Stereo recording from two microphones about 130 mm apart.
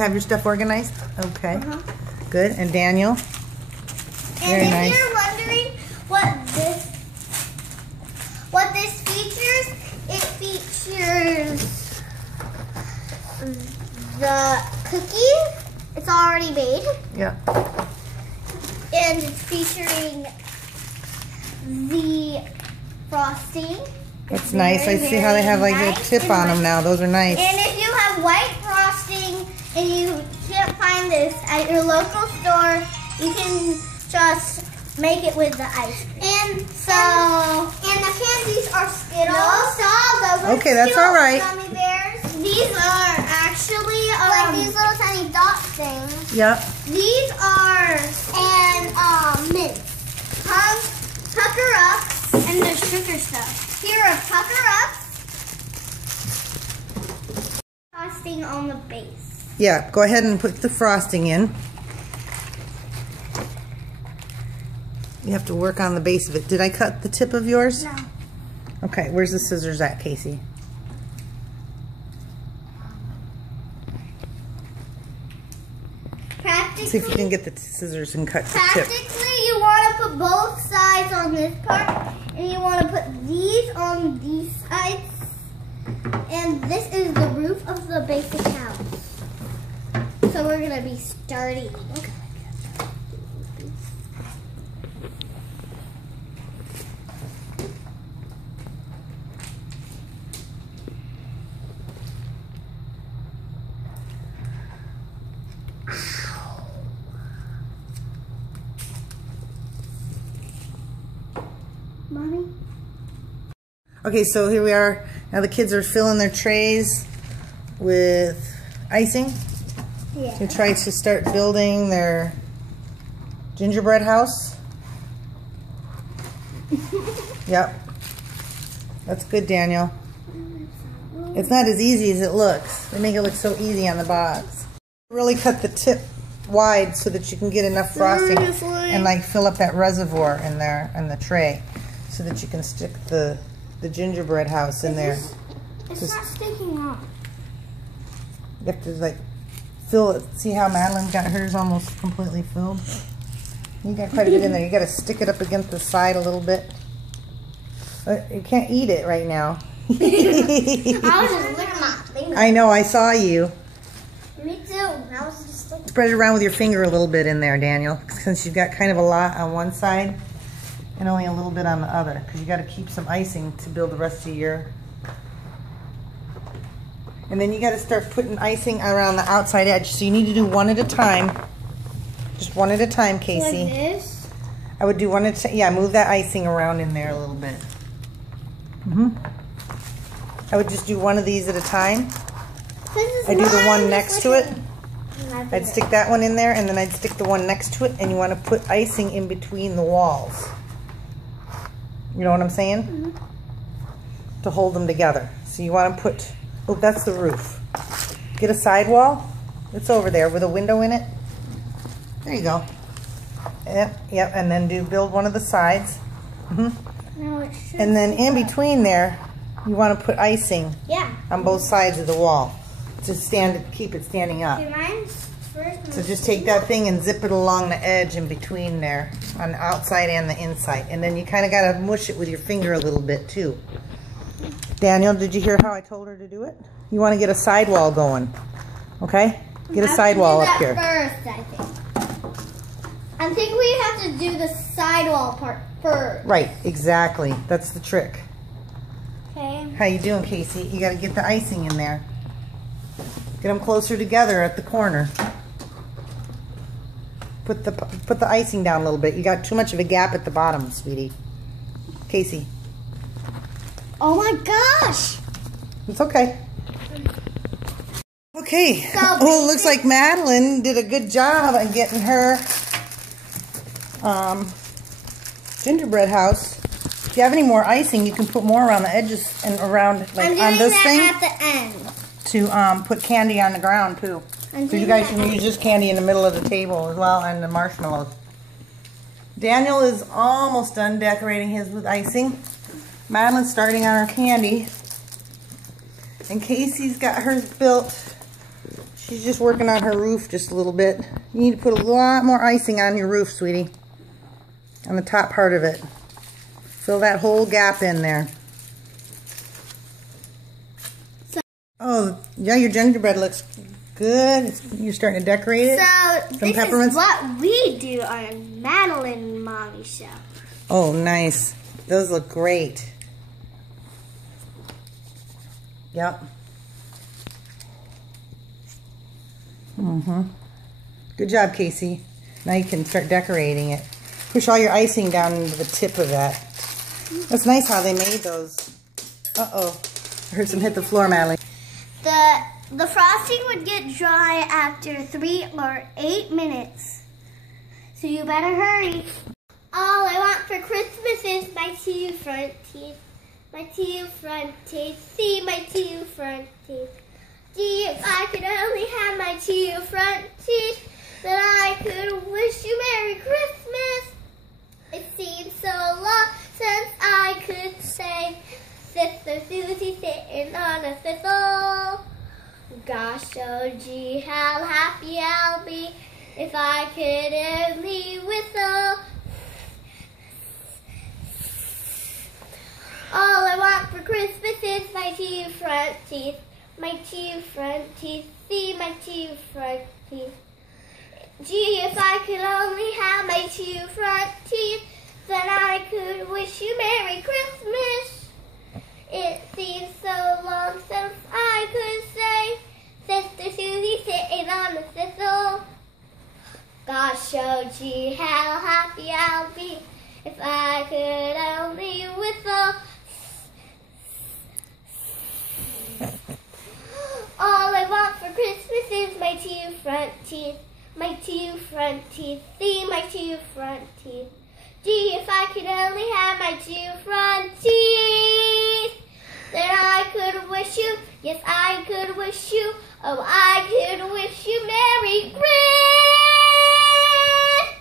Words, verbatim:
Have your stuff organized? Okay. Uh-huh. Good. And Daniel? Very and if nice. You're wondering what this what this features, it features the cookie. It's already made. Yeah. And it's featuring the frosting. It's, it's nice. Very, I see how they have like nice a tip on them now. Those are nice. And if you have white frosting and you can't find this at your local store, you can just make it with the ice cream. And so, and, and the candies are Skittles. No, stop. Those okay, that's all right. Gummy bears. These are actually um, like these little tiny dot things. Yep. These are and um mint. Hug, pucker ups and the sugar stuff. Here are pucker ups. Frosting on the base. Yeah, go ahead and put the frosting in. You have to work on the base of it. Did I cut the tip of yours? No. Okay, where's the scissors at, Casey? Practically, see if you can get the scissors and cut the tip. Practically, you want to put both sides on this part, and you want to put these on these sides. And this is the roof of the basic house. So we're going to be starting. Okay. Mommy? Okay, so here we are. Now the kids are filling their trays with icing. Yeah. To try to start building their gingerbread house. Yep. That's good, Daniel. It's not as easy as it looks. They make it look so easy on the box. Really cut the tip wide so that you can get enough frosting and like fill up that reservoir in there in the tray so that you can stick the the gingerbread house in there. It's Just, not sticking off. You have to like fill it. See how Madeline got hers almost completely filled? You got quite a bit in there. You got to stick it up against the side a little bit. But you can't eat it right now. I was just licking my finger. I know, I saw you. Me too. I was just like... Spread it around with your finger a little bit in there, Daniel, since you've got kind of a lot on one side and only a little bit on the other, because you got to keep some icing to build the rest of your... And then you got to start putting icing around the outside edge. So you need to do one at a time. Just one at a time, Casey. Like this? I would do one at a time. Yeah, move that icing around in there a little bit. Mm-hmm. I would just do one of these at a time. I do the one next to it. I'd stick that one in there, and then I'd stick the one next to it, and you want to put icing in between the walls. You know what I'm saying? Mm-hmm. To hold them together. So you want to put... Oh, that's the roof. Get a sidewall. It's over there with a window in it. There you go. Yep, yep. And then do build one of the sides. Mm-hmm. No, it should. And then in between there, you want to put icing. Yeah. On both sides of the wall to stand, keep it standing up. Okay, mine's first. So just take that thing and zip it along the edge in between there, on the outside and the inside, and then you kind of got to mush it with your finger a little bit too. Daniel, did you hear how I told her to do it? You want to get a sidewall going, okay? Get a sidewall up here. First, I think. I think we have to do the sidewall part first. Right, exactly. That's the trick. Okay. How you doing, Casey? You got to get the icing in there. Get them closer together at the corner. Put the put the icing down a little bit. You got too much of a gap at the bottom, sweetie. Casey. Oh my gosh! It's okay. Okay. So well, it looks like Madeline did a good job on getting her um, gingerbread house. If you have any more icing, you can put more around the edges and around, like on this thing. I'm doing that at the end. To um, put candy on the ground too. So you guys can use this candy in the middle of the table as well, and the marshmallows. Daniel is almost done decorating his with icing. Madeline's starting on her candy. And Casey's got hers built. She's just working on her roof just a little bit. You need to put a lot more icing on your roof, sweetie. On the top part of it. Fill that whole gap in there. Oh, yeah, your gingerbread looks good. You're starting to decorate it. So Some this peppermints. is what we do on Madeline Mommy Show. Oh, nice. Those look great. Yep. Mm-hmm. Good job, Casey. Now you can start decorating it. Push all your icing down into the tip of that. That's nice how they made those. Uh-oh. I heard some hit the floor, Madeline. The, the frosting would get dry after three or eight minutes. So you better hurry. All I want for Christmas is my two front teeth. My two front teeth. See my two front teeth. Gee, if I could only have my two front teeth, then I could wish you Merry Christmas. It seems so long since I could say Sister Susie sitting on a thistle. Gosh, oh gee, how happy I'll be if I could only whistle. All I want for Christmas is my two front teeth. My two front teeth. See my two front teeth. Gee, if I could only have my two front teeth, then I could wish you Merry Christmas. It seems so long since I could say Sister Susie sitting on the thistle. Gosh, oh gee, how happy I'll be if I could only whistle. All I want for Christmas is my two front teeth. My two front teeth. See my two front teeth. Gee, if I could only have my two front teeth, then I could wish you, yes, I could wish you, oh, I could wish you Merry Christmas.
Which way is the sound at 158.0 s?
10° left (ahead or behind).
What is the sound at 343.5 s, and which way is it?
A child's voice, 65° right (ahead or behind).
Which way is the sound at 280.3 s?
10° left (ahead or behind).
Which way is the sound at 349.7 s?
Centre (ahead or behind).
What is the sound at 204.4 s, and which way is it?
Speech, 15° left (ahead or behind).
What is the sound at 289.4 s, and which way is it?
Speech, centre (ahead or behind).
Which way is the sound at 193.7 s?
25° left (ahead or behind).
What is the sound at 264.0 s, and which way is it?
A child's voice, 55° right (ahead or behind).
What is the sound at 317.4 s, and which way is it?
A child's voice, 15° left (ahead or behind).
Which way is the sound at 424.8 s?
5° left (ahead or behind).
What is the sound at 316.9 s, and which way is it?
A child's voice, 30° left (ahead or behind).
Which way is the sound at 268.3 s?
Centre (ahead or behind).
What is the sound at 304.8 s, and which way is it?
A child's voice, 10° left (ahead or behind).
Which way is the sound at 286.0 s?
15° right (ahead or behind).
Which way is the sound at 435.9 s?
Centre (ahead or behind).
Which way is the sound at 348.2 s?
10° right (ahead or behind).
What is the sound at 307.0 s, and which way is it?
A child's voice, 10° left (ahead or behind).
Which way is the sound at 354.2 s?
5° left (ahead or behind).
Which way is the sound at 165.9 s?
Centre (ahead or behind).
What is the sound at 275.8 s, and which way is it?
Speech, 10° right (ahead or behind).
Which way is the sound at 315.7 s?
80° left.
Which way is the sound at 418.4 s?
5° left (ahead or behind).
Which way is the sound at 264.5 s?
45° right (ahead or behind).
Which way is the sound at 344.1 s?
25° right (ahead or behind).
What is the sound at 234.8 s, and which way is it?
A woman's voice, 10° left (ahead or behind).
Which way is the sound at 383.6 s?
5° left (ahead or behind).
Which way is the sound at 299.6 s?
5° left (ahead or behind).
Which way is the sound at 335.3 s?
5° right (ahead or behind).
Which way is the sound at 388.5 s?
5° left (ahead or behind).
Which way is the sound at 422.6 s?
5° left (ahead or behind).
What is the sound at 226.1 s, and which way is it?
A woman's voice, 5° left (ahead or behind).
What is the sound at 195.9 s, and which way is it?
Speech, 5° left (ahead or behind).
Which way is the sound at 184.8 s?
25° left (ahead or behind).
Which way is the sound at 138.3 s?
40° right (ahead or behind).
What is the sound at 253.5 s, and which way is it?
Speech, 10° left (ahead or behind).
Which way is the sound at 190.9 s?
10° left (ahead or behind).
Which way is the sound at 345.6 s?
15° right (ahead or behind).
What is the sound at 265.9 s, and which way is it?
Speech, 5° left (ahead or behind).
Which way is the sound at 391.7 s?
5° left (ahead or behind).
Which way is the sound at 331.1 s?
Centre (ahead or behind).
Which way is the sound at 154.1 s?
10° left (ahead or behind).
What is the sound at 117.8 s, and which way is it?
A woman's voice, 5° left (ahead or behind).